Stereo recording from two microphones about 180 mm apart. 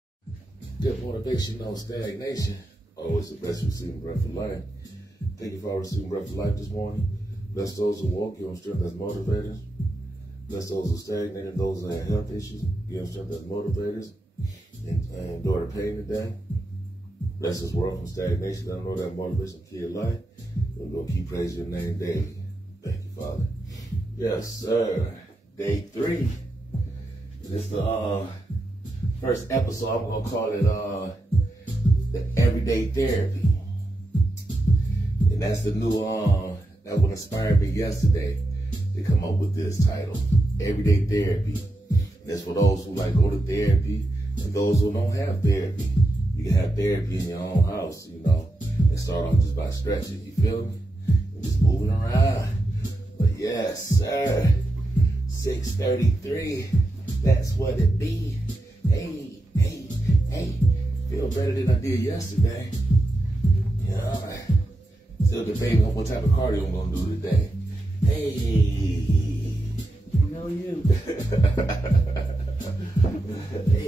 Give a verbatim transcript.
Dip motivation, no stagnation. Always the best receiving breath of life. Thank you for receiving breath of life this morning. Bless those who walk, give them strength as motivators. Bless those who stagnate and those that have health issues, give them strength as motivators. And, and endure the pain today. Bless this world from stagnation. I know that motivation key of life. We're going to keep praising your name daily. Thank you, Father. Yes, sir. Day three. This is the uh, first episode. I'm going to call it uh, the Everyday Therapy. And that's the new, uh, that what inspired me yesterday to come up with this title, Everyday Therapy. And that's for those who like go to therapy and those who don't have therapy. You can have therapy in your own house, you know, and start off just by stretching, you feel me? And just moving around. But yes, sir, six thirty-three, that's what it be. Hey, hey, hey, feel better than I did yesterday. Yeah, still debating on what type of cardio I'm gonna do today. Hey, you know you. Hey.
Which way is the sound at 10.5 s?
20° left (ahead or behind).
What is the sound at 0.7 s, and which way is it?
Speech, 20° left (ahead or behind).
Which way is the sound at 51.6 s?
20° left (ahead or behind).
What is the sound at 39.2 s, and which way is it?
Speech, 20° left (ahead or behind).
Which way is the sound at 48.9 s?
20° left (ahead or behind).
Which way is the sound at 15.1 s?
20° left (ahead or behind).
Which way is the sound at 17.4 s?
20° left (ahead or behind).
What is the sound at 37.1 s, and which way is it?
Music, 20° left (ahead or behind).